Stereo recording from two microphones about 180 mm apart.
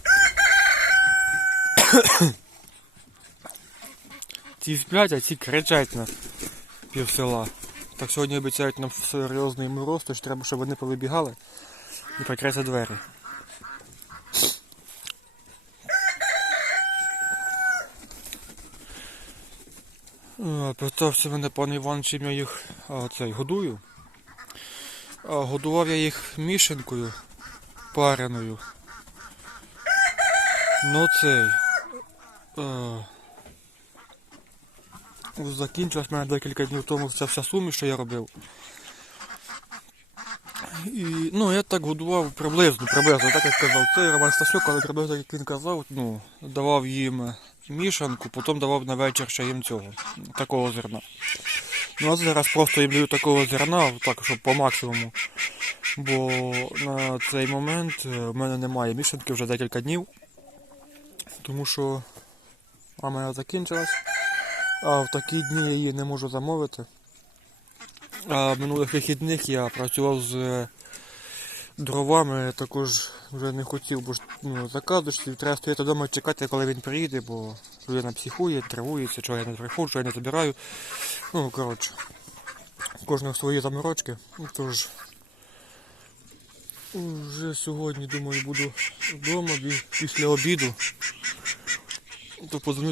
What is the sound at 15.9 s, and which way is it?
Chicken, 85° left.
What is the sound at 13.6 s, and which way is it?
Duck, 40° left (ahead or behind).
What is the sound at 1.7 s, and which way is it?
Cough, 5° left (ahead or behind).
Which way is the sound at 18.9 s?
10° left (ahead or behind).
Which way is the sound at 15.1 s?
Centre (ahead or behind).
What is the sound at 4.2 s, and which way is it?
Speech, 10° left (ahead or behind).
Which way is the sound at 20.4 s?
10° left (ahead or behind).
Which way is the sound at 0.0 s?
90° left.